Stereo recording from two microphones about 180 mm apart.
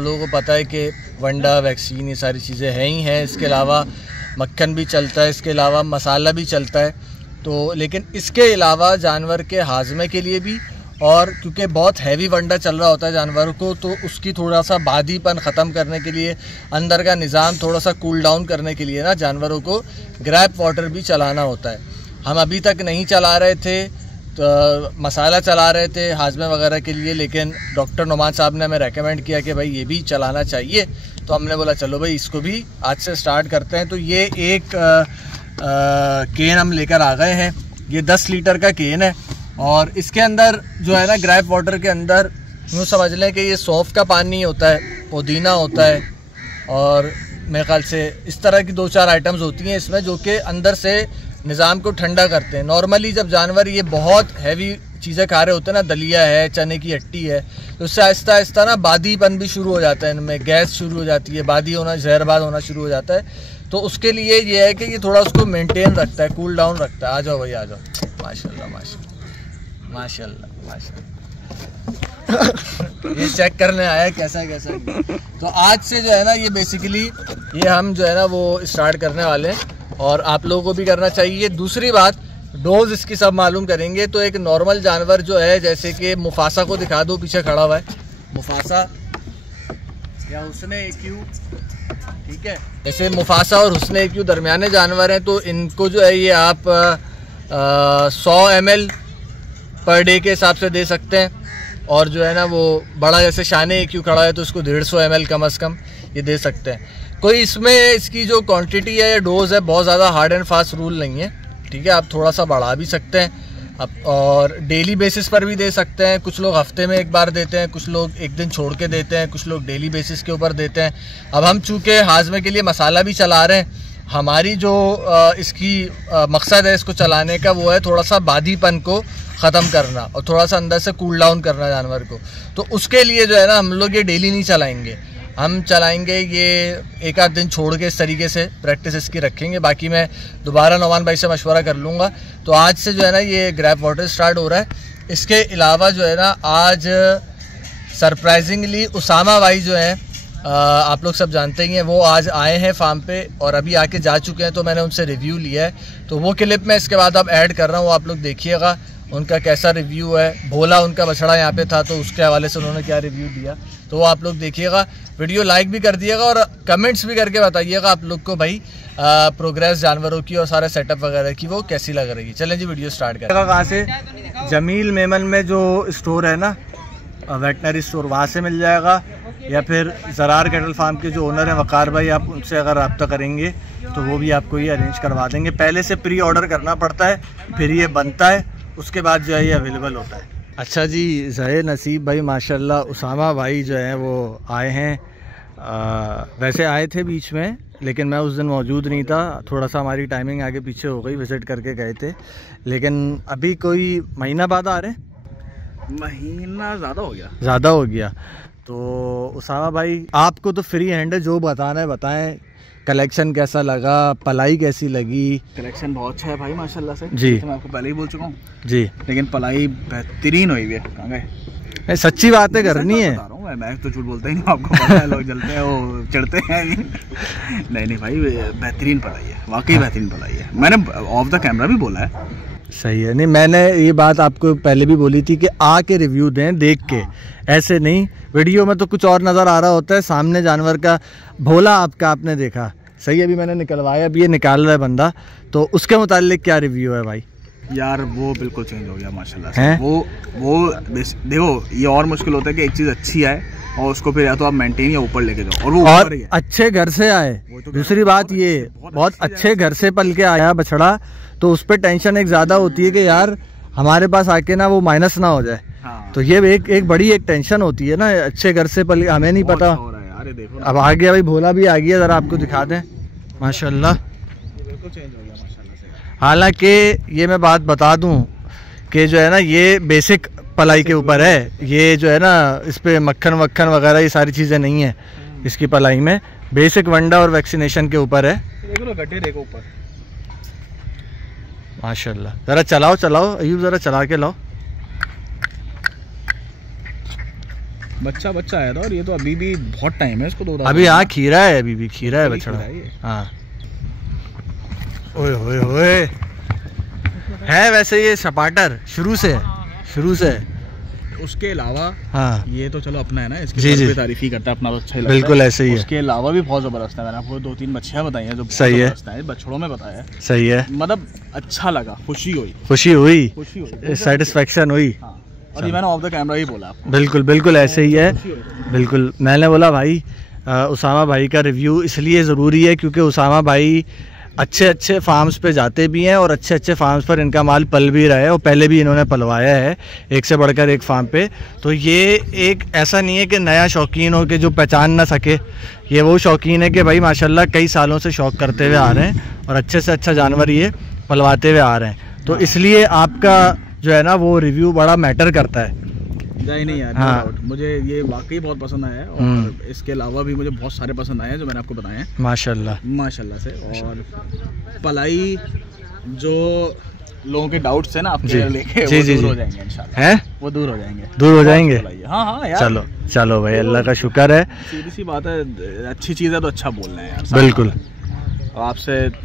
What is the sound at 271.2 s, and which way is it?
A man's voice, 15° left (ahead or behind).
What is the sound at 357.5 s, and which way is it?
Speech, 75° left (ahead or behind).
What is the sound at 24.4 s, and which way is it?
Speech, centre (ahead or behind).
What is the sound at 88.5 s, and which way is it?
Speech, 65° left (ahead or behind).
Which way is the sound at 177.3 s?
5° right (ahead or behind).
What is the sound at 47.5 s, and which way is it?
A man's voice, centre (ahead or behind).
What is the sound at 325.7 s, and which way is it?
A man's voice, 15° left (ahead or behind).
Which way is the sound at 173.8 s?
35° right (ahead or behind).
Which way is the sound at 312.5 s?
75° left (ahead or behind).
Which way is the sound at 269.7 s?
15° right (ahead or behind).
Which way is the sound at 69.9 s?
5° right (ahead or behind).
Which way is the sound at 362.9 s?
70° left (ahead or behind).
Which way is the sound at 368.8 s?
Centre (ahead or behind).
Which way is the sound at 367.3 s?
30° left (ahead or behind).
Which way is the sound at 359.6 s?
70° left (ahead or behind).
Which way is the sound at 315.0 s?
Centre (ahead or behind).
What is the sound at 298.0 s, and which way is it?
Speech, 80° right.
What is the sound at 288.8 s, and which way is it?
Speech, 25° right (ahead or behind).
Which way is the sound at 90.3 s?
15° left (ahead or behind).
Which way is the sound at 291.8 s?
Centre (ahead or behind).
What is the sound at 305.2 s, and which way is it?
Speech, 15° left (ahead or behind).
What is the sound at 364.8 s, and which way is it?
Speech, 75° left (ahead or behind).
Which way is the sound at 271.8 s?
5° right (ahead or behind).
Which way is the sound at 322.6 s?
Centre (ahead or behind).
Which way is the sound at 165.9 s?
Centre (ahead or behind).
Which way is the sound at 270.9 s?
10° right (ahead or behind).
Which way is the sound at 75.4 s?
50° right (ahead or behind).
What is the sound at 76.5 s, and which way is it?
Speech, 20° right (ahead or behind).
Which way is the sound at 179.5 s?
Centre (ahead or behind).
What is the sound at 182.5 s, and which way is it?
Speech, 10° right (ahead or behind).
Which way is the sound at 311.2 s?
70° left (ahead or behind).